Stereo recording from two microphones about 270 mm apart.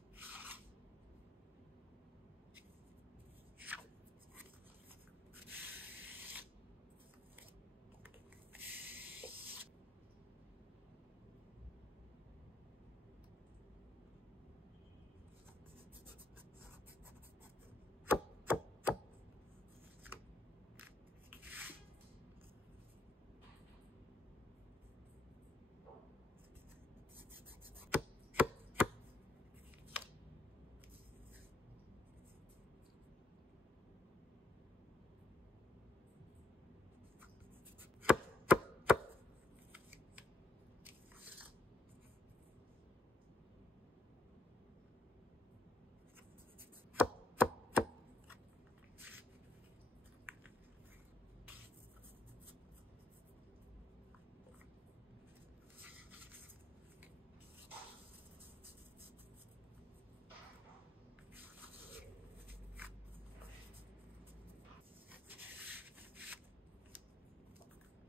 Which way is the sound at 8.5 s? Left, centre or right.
Centre.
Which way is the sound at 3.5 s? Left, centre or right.
Centre.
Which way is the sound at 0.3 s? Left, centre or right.
Centre.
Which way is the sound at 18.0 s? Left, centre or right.
Centre.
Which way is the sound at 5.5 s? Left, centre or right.
Centre.